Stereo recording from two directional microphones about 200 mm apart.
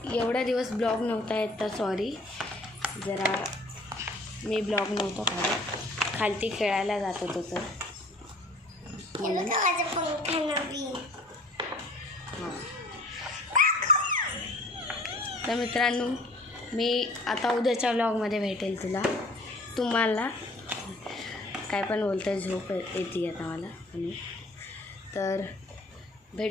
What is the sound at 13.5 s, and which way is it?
Dog, 40° right (ahead or behind).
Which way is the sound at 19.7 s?
5° left (ahead or behind).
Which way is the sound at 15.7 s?
5° left (ahead or behind).